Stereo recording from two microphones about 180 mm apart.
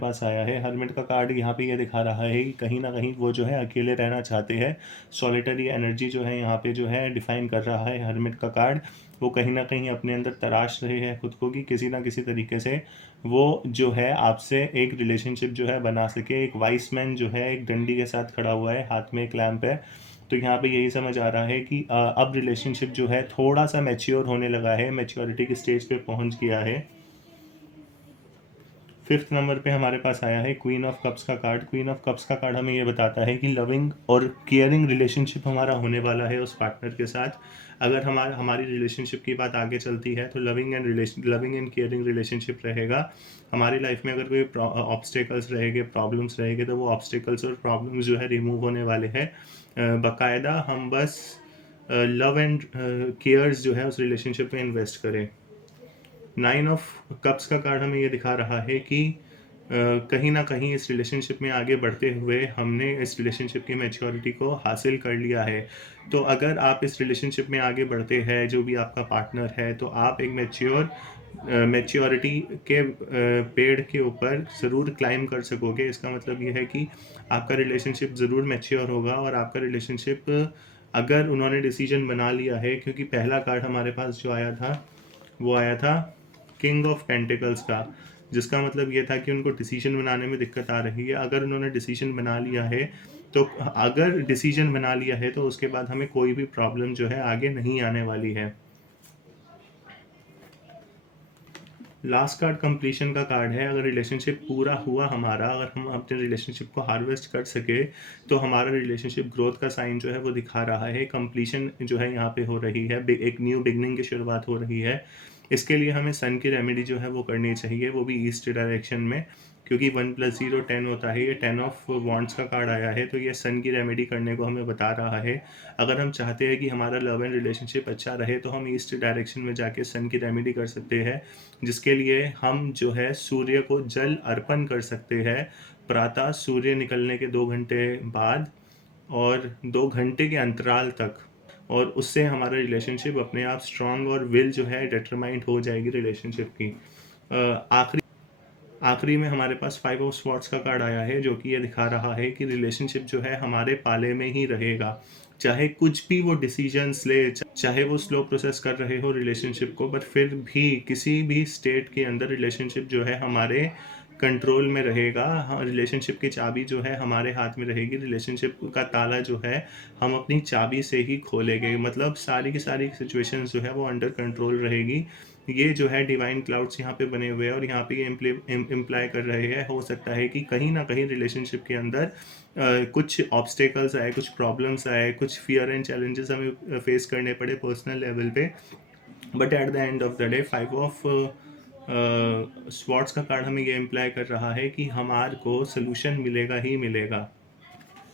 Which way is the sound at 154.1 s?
60° left (ahead or behind).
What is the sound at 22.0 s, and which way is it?
Speech, 40° left (ahead or behind).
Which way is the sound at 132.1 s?
60° left (ahead or behind).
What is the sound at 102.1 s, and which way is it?
Speech, 55° left (ahead or behind).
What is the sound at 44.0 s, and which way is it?
Speech, 55° left (ahead or behind).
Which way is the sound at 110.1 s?
55° left (ahead or behind).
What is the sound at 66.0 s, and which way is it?
Speech, 60° left (ahead or behind).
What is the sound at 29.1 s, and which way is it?
Speech, 40° left (ahead or behind).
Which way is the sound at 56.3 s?
55° left (ahead or behind).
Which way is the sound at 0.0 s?
35° left (ahead or behind).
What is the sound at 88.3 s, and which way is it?
Speech, 55° left (ahead or behind).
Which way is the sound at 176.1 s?
60° left (ahead or behind).